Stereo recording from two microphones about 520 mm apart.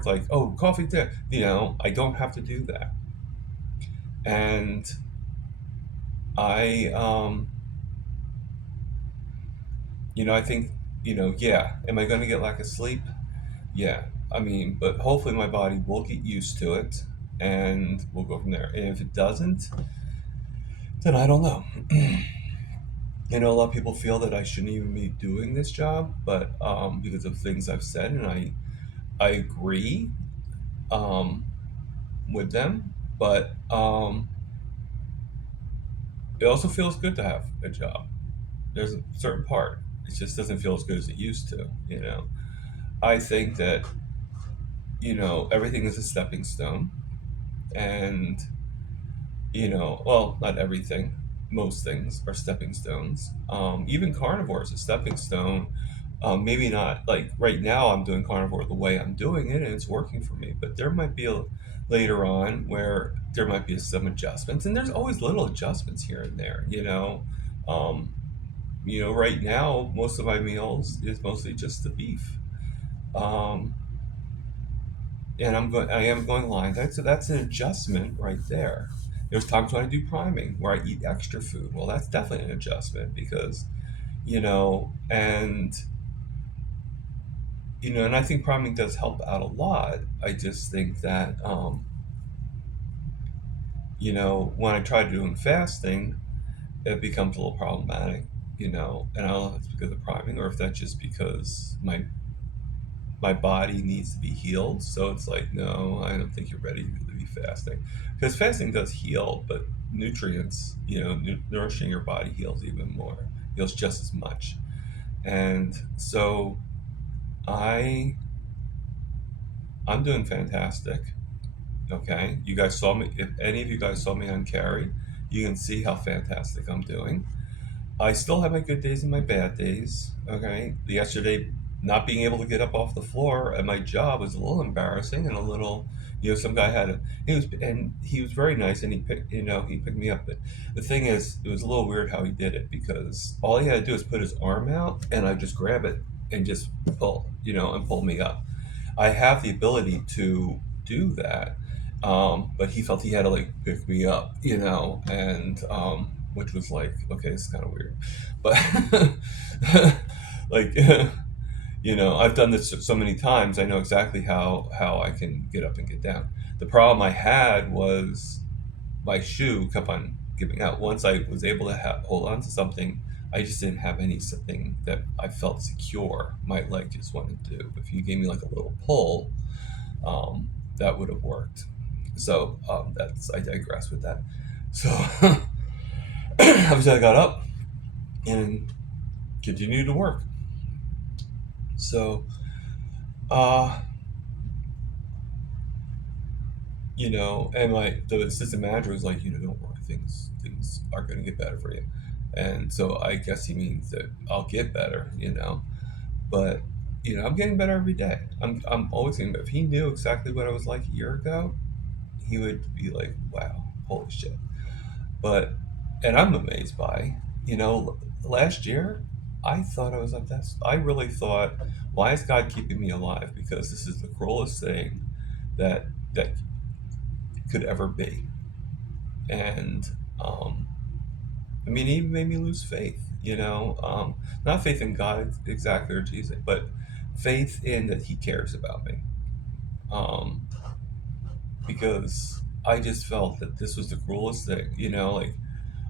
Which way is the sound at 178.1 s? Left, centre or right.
Left.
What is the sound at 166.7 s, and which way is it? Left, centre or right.
Speech, left.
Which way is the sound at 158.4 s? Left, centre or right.
Left.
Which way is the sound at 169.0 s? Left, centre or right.
Left.